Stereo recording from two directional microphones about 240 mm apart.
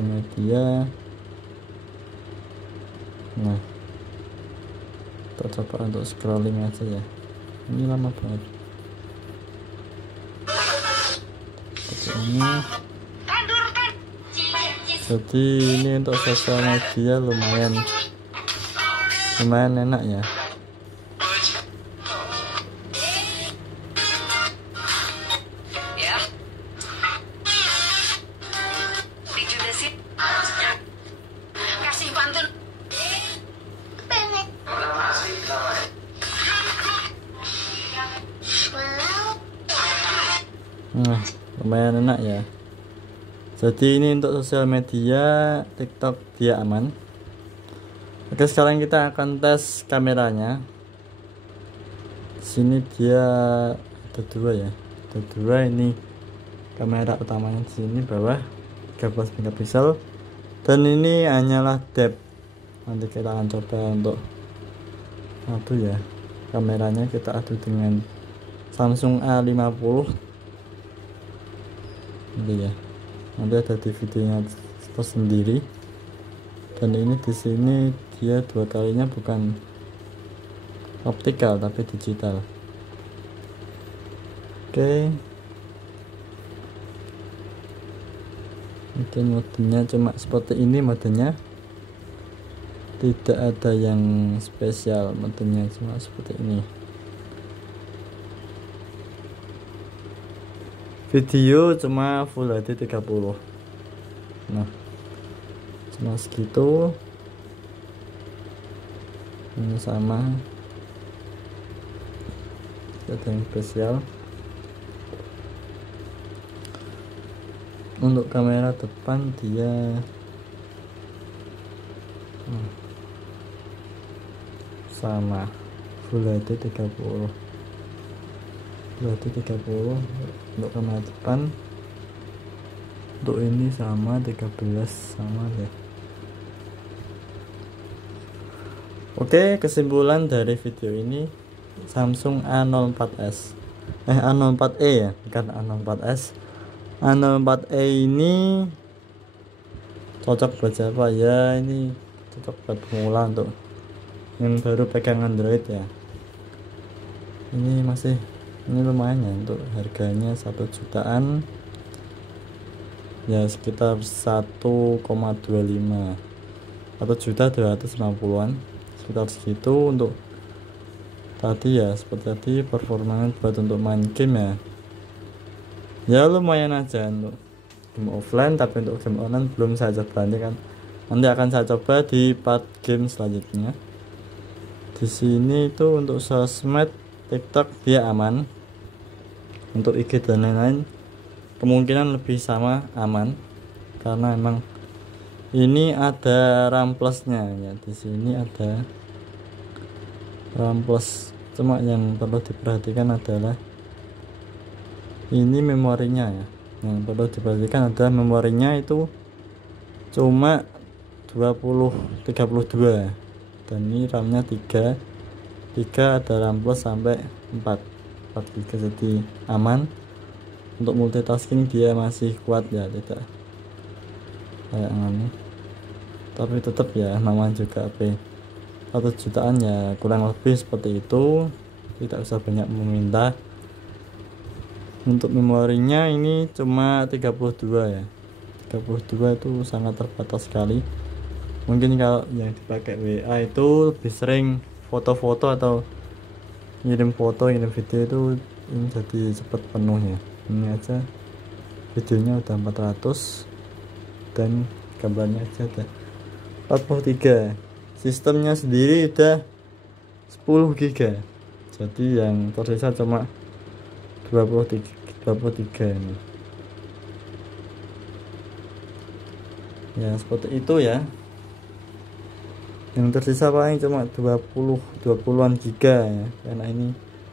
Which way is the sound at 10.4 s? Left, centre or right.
Centre.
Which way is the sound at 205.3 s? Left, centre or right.
Right.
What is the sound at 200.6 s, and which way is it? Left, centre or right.
Speech, right.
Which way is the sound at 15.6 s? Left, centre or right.
Centre.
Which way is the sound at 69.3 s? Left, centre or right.
Right.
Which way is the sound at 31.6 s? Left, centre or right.
Centre.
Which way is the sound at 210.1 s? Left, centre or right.
Right.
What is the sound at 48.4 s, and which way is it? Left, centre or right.
Speech, centre.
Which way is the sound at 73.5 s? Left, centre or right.
Centre.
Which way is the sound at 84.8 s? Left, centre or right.
Right.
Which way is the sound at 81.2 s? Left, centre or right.
Centre.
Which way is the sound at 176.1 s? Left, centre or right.
Right.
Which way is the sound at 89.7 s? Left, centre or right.
Right.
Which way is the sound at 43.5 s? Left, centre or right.
Centre.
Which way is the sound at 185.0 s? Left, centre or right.
Centre.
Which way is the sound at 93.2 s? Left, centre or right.
Right.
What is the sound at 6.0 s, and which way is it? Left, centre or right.
Speech, centre.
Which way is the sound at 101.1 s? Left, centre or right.
Centre.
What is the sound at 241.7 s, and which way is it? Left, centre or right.
Speech, centre.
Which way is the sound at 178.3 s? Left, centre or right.
Centre.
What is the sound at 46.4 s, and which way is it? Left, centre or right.
Speech, centre.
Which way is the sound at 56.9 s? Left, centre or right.
Right.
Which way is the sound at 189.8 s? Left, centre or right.
Right.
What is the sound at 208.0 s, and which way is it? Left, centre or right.
Speech, centre.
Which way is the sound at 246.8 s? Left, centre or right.
Centre.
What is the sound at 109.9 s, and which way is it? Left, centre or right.
Speech, centre.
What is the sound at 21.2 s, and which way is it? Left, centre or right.
Printer, centre.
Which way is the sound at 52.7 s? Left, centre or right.
Centre.